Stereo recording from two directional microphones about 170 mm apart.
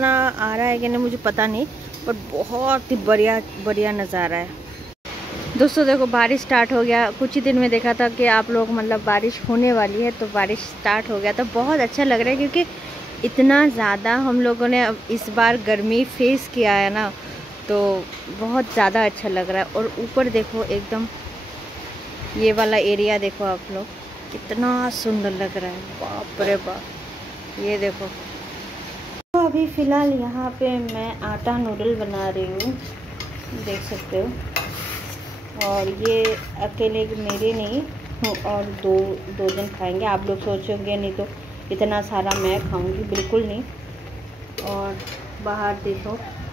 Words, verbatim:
आ रहा है कि नहीं मुझे पता नहीं, पर बहुत ही बढ़िया बढ़िया नज़ारा है दोस्तों। देखो बारिश स्टार्ट हो गया, कुछ ही दिन में देखा था कि आप लोग मतलब बारिश होने वाली है, तो बारिश स्टार्ट हो गया। तो बहुत अच्छा लग रहा है क्योंकि इतना ज़्यादा हम लोगों ने इस बार गर्मी फेस किया है ना, तो बहुत ज़्यादा अच्छा लग रहा है। और ऊपर देखो एकदम ये वाला एरिया देखो आप लोग, कितना सुंदर लग रहा है, बाप रे बाप। ये देखो तो अभी फ़िलहाल यहाँ पे मैं आटा नूडल बना रही हूँ, देख सकते हो। और ये अकेले मेरे नहीं और दो दो जन खाएंगे। आप लोग सोचोगे नहीं तो इतना सारा मैं खाऊंगी, बिल्कुल नहीं। और बाहर देखो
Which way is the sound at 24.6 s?
15° right (ahead or behind).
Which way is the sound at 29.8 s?
10° right (ahead or behind).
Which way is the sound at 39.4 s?
10° right (ahead or behind).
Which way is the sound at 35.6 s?
10° right (ahead or behind).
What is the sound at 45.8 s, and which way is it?
Dishes, 15° right (ahead or behind).